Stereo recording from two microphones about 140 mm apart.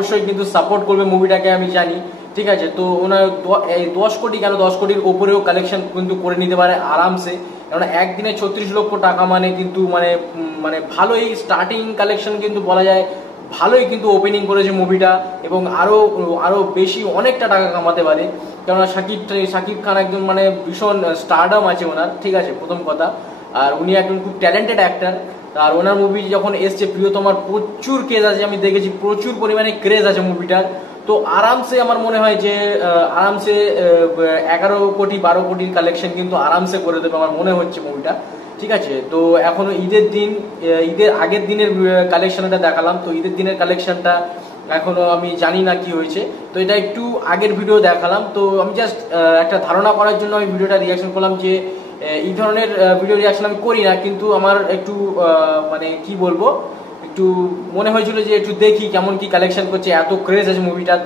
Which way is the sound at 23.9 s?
15° left (ahead or behind).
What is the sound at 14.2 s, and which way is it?
Speech, 20° left (ahead or behind).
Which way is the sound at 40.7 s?
15° left (ahead or behind).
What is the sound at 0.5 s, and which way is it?
Speech, 20° left (ahead or behind).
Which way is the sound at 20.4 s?
15° left (ahead or behind).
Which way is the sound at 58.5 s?
15° left (ahead or behind).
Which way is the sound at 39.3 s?
15° left (ahead or behind).